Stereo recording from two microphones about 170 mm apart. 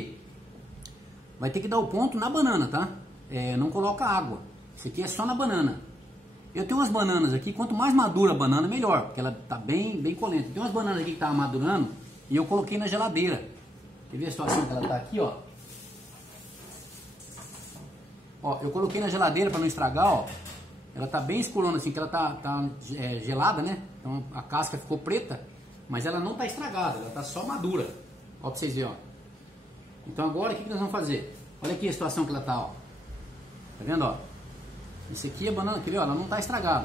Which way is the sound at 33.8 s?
15° right (ahead or behind).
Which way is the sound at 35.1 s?
15° right (ahead or behind).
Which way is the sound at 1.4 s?
15° right (ahead or behind).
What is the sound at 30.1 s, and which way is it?
Speech, 10° right (ahead or behind).